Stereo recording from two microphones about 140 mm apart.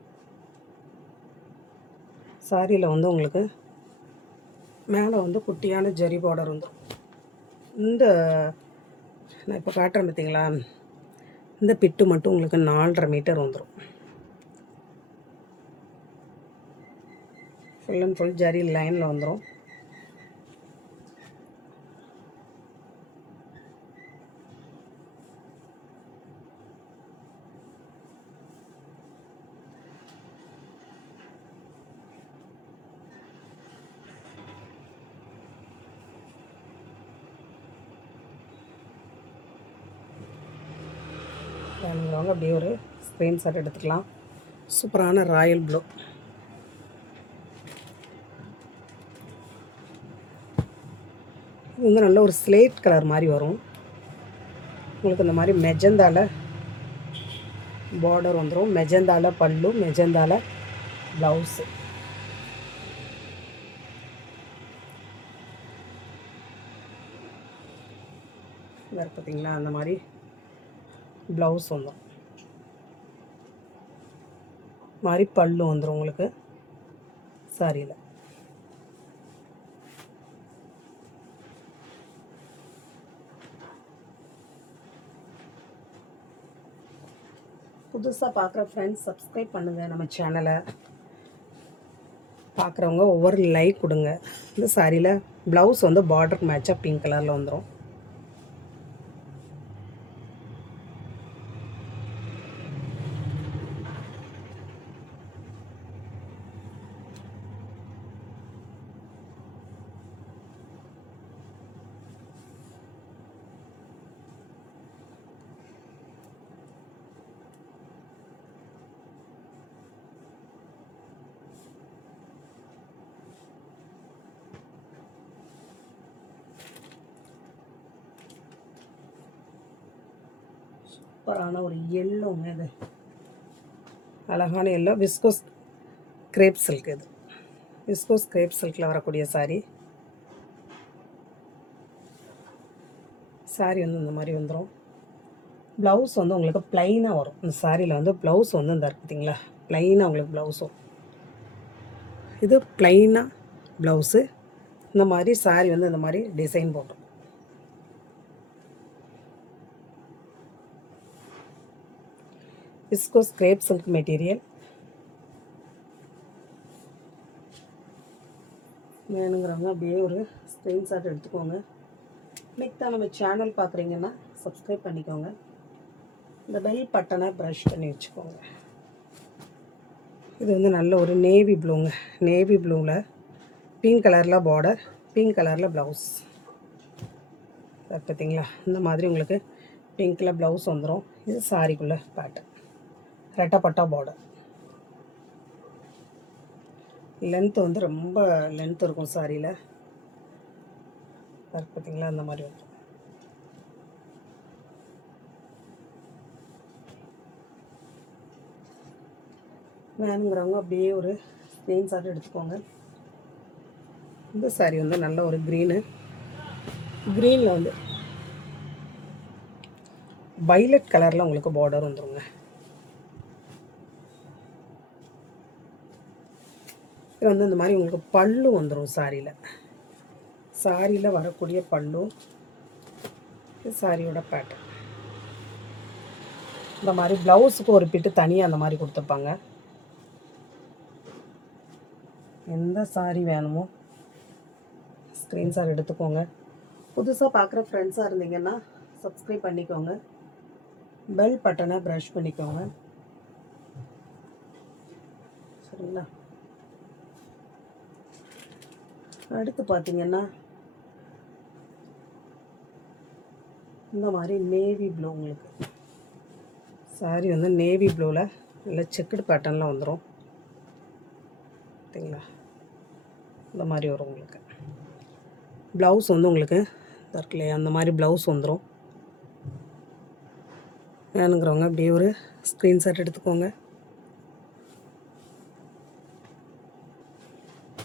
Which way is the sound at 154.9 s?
70° left (ahead or behind).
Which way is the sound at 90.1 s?
90° left.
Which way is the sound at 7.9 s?
90° left.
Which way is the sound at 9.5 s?
90° left.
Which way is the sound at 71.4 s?
60° left (ahead or behind).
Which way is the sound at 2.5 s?
55° left (ahead or behind).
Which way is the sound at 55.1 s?
75° left (ahead or behind).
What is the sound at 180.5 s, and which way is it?
Speech, 90° left.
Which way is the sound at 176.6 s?
90° left.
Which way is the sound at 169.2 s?
90° left.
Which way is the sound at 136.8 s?
90° left.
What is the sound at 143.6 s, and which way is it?
Speech, 90° left.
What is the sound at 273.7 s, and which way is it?
Speech, 85° left.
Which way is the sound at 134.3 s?
70° left (ahead or behind).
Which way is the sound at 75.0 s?
55° left (ahead or behind).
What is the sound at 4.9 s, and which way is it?
Speech, 90° left.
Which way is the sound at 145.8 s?
55° left (ahead or behind).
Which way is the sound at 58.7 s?
80° left.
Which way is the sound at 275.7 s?
90° left.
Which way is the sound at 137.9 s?
90° left.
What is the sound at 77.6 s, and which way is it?
Speech, 50° left (ahead or behind).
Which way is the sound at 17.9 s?
90° left.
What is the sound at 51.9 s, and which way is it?
A woman's voice, 90° left.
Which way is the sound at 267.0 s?
80° left.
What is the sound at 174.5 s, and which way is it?
Speech, 75° left (ahead or behind).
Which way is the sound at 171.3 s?
90° left.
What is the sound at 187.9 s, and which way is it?
Speech, 85° left.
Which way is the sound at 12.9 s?
90° left.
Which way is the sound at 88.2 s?
90° left.